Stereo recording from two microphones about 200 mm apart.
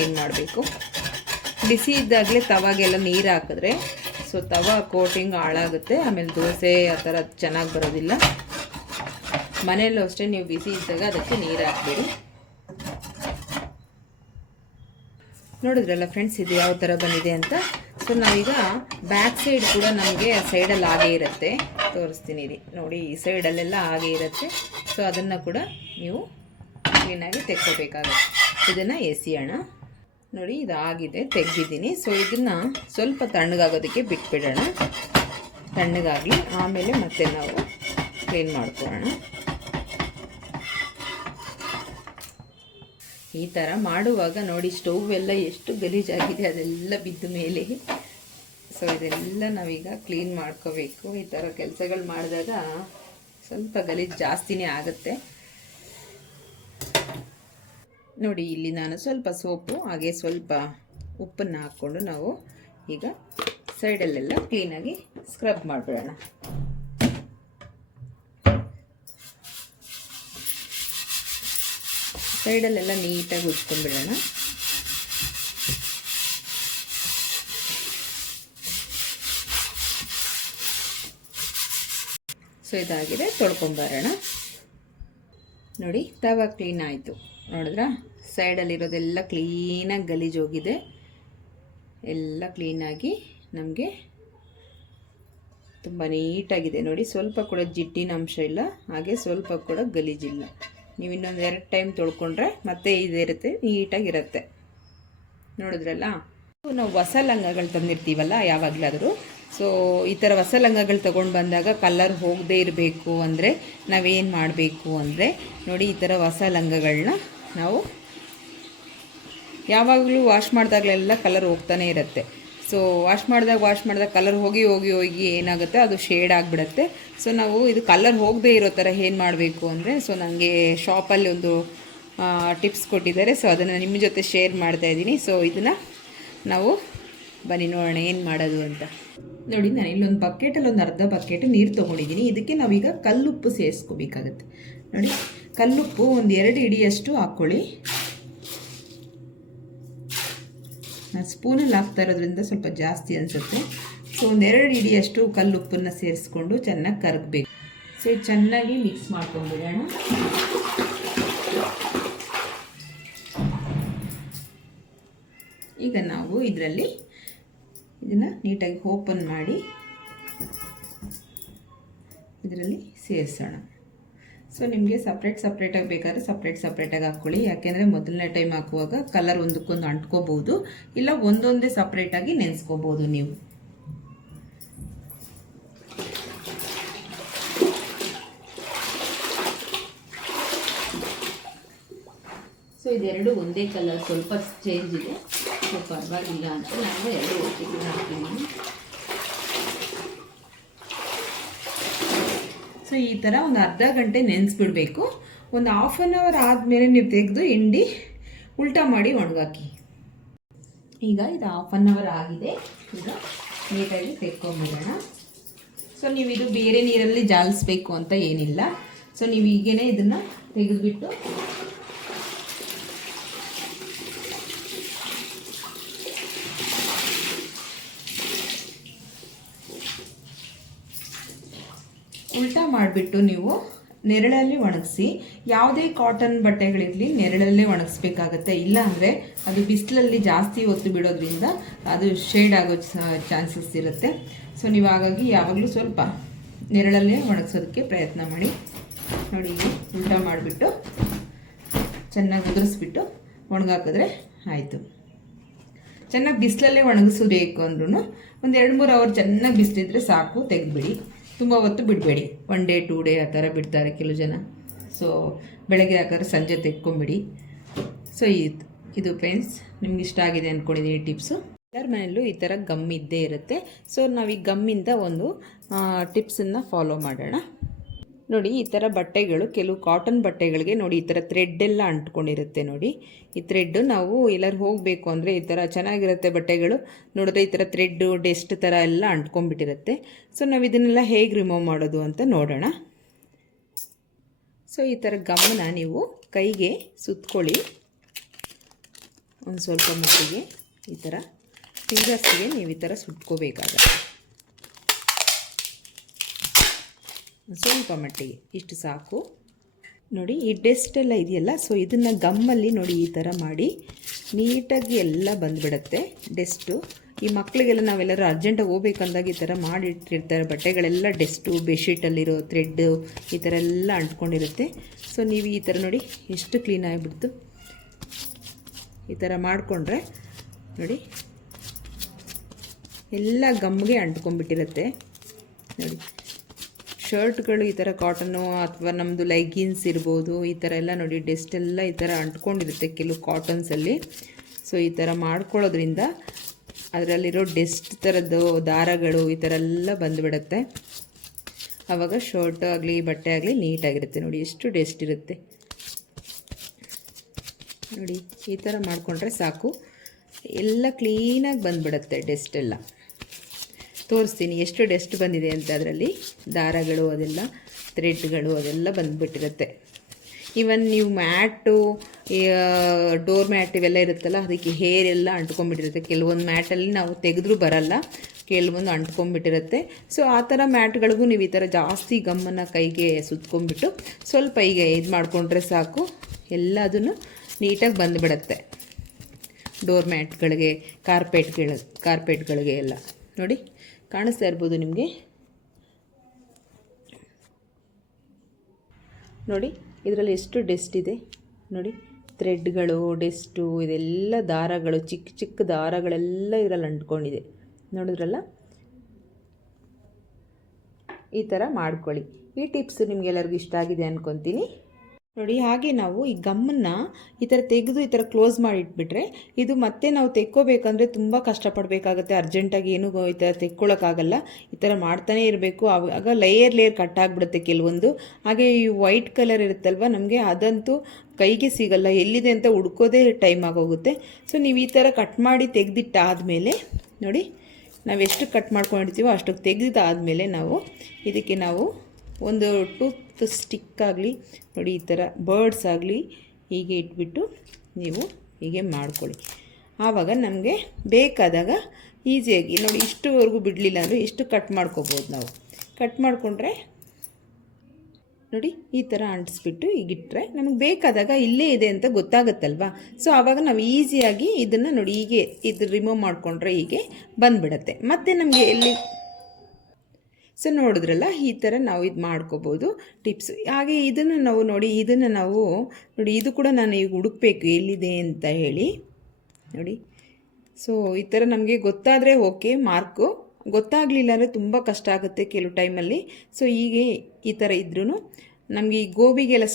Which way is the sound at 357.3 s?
Centre (ahead or behind).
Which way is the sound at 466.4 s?
55° left (ahead or behind).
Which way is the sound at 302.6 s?
60° left (ahead or behind).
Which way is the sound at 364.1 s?
50° left (ahead or behind).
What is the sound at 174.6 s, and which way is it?
Speech, 60° left (ahead or behind).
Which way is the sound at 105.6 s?
55° left (ahead or behind).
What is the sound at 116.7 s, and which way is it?
Speech, 55° left (ahead or behind).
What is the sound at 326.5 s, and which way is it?
Speech, 55° left (ahead or behind).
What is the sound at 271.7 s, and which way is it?
A woman's voice, 55° left (ahead or behind).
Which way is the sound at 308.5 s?
55° left (ahead or behind).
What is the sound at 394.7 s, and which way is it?
Speech, 30° left (ahead or behind).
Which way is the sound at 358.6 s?
55° left (ahead or behind).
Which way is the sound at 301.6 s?
Centre (ahead or behind).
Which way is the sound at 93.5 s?
55° left (ahead or behind).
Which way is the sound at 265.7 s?
55° left (ahead or behind).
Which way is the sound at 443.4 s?
60° left (ahead or behind).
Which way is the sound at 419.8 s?
60° left (ahead or behind).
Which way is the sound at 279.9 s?
50° left (ahead or behind).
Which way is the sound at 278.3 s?
30° left (ahead or behind).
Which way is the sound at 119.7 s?
50° left (ahead or behind).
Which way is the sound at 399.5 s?
5° left (ahead or behind).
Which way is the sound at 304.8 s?
Centre (ahead or behind).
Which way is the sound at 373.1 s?
55° left (ahead or behind).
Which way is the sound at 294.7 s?
55° left (ahead or behind).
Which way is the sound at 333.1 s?
55° left (ahead or behind).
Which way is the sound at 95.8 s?
50° left (ahead or behind).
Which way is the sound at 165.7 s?
60° left (ahead or behind).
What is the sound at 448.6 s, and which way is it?
A woman's voice, 55° left (ahead or behind).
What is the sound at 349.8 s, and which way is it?
Speech, 55° left (ahead or behind).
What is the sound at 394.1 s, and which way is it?
A woman's voice, 50° left (ahead or behind).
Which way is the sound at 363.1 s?
5° right (ahead or behind).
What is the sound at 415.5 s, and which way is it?
A woman's voice, 45° left (ahead or behind).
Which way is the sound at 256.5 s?
55° left (ahead or behind).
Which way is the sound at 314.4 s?
55° left (ahead or behind).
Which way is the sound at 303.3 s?
50° left (ahead or behind).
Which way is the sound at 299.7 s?
60° left (ahead or behind).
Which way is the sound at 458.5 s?
55° left (ahead or behind).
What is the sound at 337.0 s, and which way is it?
Speech, 55° left (ahead or behind).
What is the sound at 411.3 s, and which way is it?
Speech, 10° left (ahead or behind).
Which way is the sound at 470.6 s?
55° left (ahead or behind).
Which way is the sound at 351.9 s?
50° left (ahead or behind).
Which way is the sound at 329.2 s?
55° left (ahead or behind).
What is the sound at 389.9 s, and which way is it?
A woman's voice, 50° left (ahead or behind).